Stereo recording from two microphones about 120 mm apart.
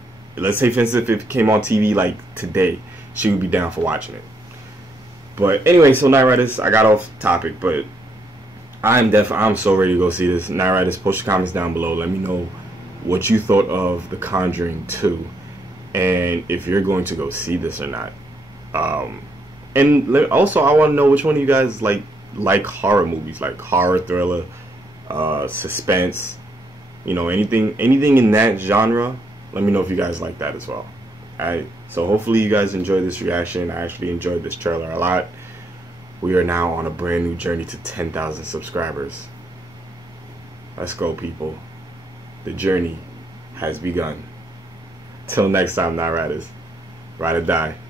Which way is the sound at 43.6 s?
25° right (ahead or behind).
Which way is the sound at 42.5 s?
15° right (ahead or behind).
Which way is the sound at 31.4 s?
15° right (ahead or behind).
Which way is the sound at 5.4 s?
20° right (ahead or behind).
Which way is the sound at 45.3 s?
20° right (ahead or behind).